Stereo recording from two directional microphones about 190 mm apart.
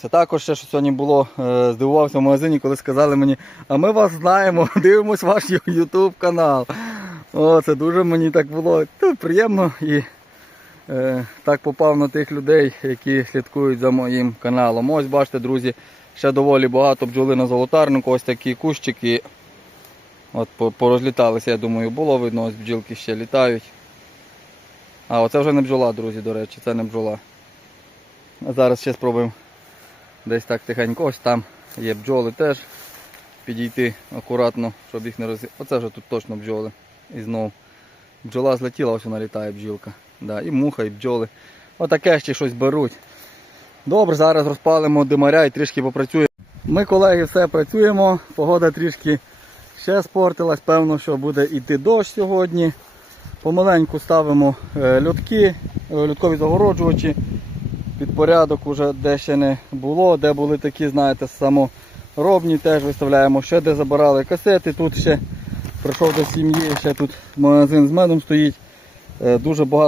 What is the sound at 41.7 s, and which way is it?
A man's voice, 10° right (ahead or behind).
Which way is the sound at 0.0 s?
Centre (ahead or behind).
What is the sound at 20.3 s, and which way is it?
Speech, 5° right (ahead or behind).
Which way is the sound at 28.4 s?
5° left (ahead or behind).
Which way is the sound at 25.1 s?
5° right (ahead or behind).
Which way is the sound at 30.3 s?
10° right (ahead or behind).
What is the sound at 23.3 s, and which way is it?
Speech, centre (ahead or behind).